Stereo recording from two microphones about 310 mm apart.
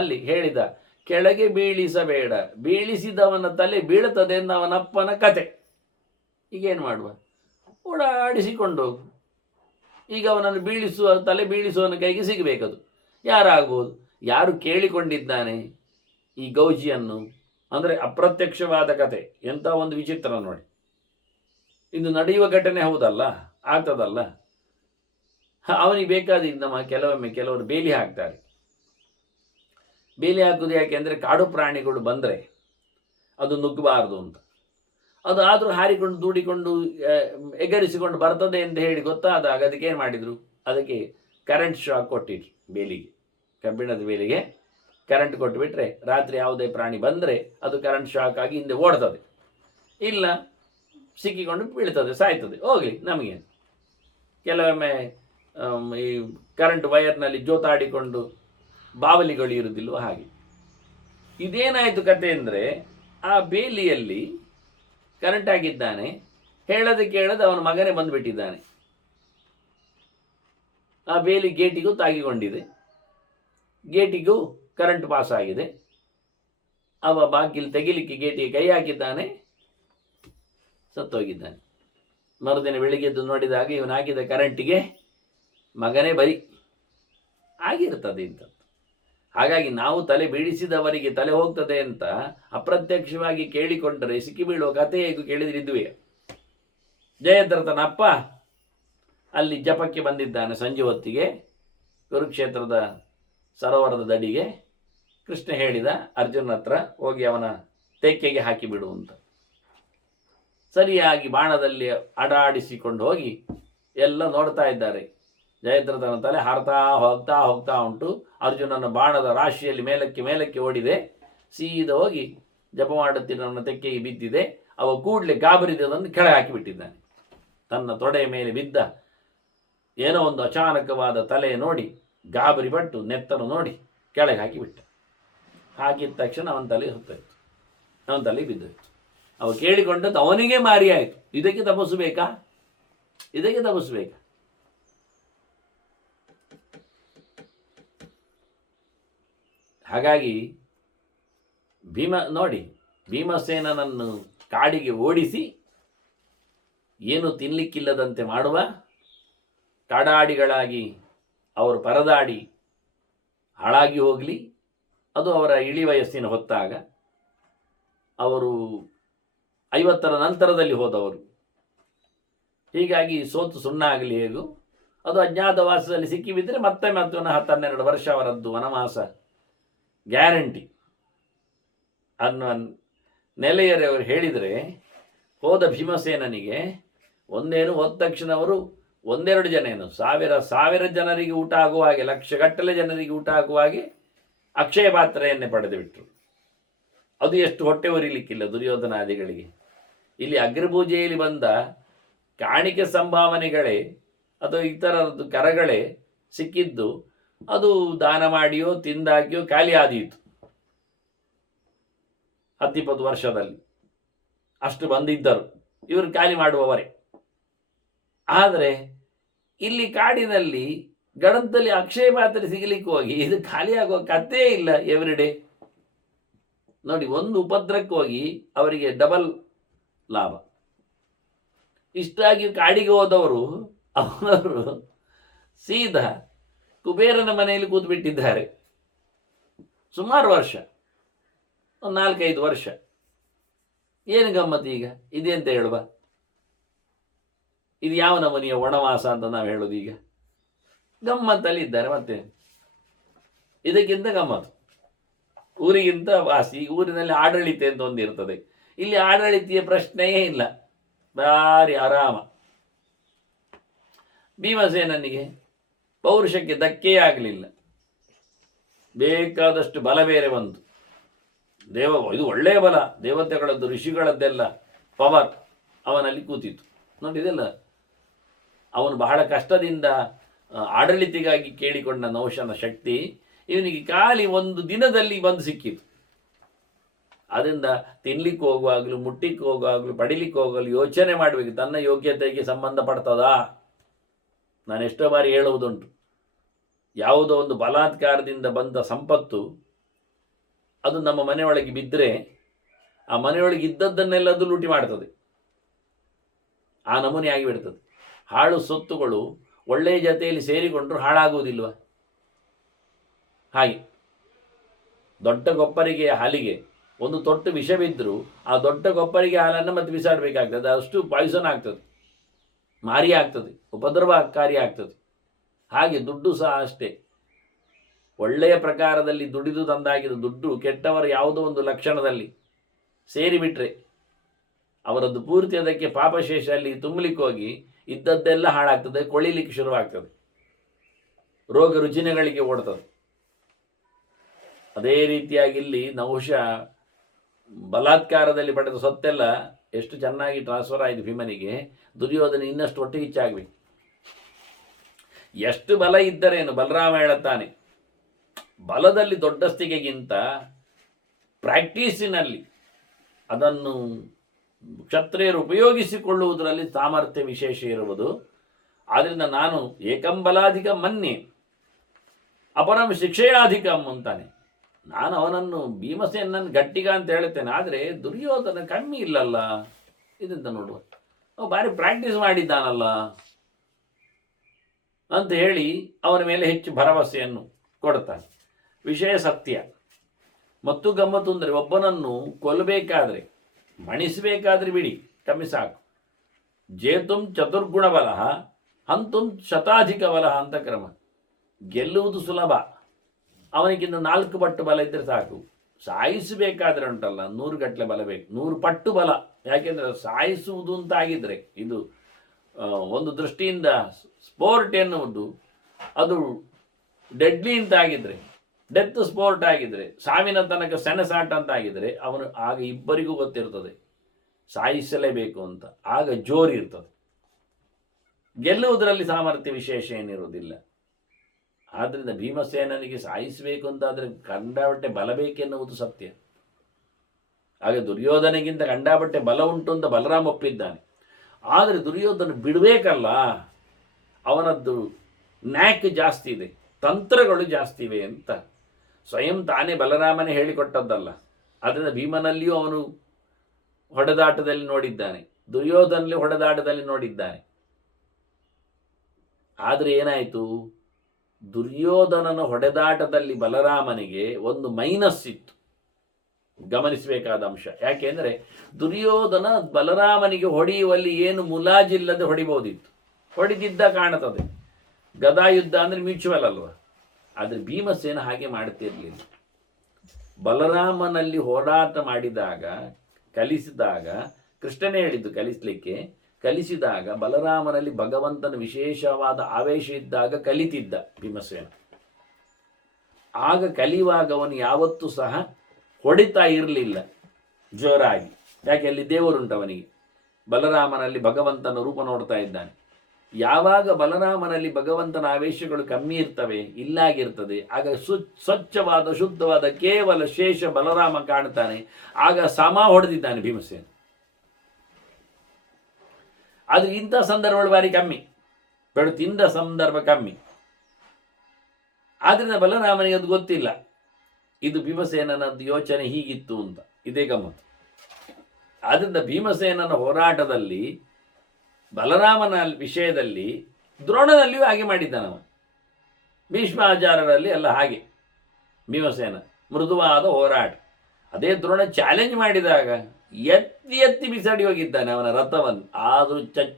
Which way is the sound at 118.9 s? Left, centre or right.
Centre.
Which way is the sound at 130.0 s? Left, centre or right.
Centre.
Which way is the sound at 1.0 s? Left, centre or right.
Centre.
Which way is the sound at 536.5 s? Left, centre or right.
Centre.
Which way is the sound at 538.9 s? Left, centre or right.
Centre.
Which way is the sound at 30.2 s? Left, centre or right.
Centre.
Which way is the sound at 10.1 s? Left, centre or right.
Centre.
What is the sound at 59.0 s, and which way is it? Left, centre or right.
Speech, centre.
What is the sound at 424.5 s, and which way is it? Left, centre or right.
Speech, centre.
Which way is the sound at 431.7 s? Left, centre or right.
Centre.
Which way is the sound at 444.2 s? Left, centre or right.
Centre.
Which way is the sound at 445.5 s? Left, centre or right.
Centre.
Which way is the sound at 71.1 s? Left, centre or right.
Centre.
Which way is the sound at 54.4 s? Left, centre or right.
Centre.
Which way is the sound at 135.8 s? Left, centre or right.
Centre.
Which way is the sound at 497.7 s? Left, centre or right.
Centre.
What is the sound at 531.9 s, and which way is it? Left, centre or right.
Speech, centre.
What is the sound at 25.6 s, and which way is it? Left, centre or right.
A man's voice, centre.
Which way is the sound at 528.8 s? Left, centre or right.
Centre.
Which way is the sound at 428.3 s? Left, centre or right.
Centre.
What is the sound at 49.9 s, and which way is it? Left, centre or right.
Speech, centre.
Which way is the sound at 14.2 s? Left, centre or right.
Centre.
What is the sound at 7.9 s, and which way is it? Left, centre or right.
Speech, centre.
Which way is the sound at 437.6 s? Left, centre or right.
Centre.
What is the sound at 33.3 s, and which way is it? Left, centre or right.
A man's voice, centre.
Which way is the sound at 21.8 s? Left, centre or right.
Centre.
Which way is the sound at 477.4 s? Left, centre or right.
Centre.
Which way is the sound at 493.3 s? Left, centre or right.
Centre.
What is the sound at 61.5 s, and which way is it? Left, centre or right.
Speech, centre.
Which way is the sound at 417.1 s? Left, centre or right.
Centre.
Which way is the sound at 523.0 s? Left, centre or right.
Centre.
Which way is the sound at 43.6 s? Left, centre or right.
Centre.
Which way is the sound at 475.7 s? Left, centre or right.
Centre.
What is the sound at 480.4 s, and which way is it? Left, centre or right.
Speech, centre.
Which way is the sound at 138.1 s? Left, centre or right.
Centre.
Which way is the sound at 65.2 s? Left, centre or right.
Centre.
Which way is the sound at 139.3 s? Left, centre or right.
Centre.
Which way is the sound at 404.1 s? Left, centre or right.
Centre.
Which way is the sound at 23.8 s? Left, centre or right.
Centre.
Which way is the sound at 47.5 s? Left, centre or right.
Centre.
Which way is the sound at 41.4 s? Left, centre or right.
Centre.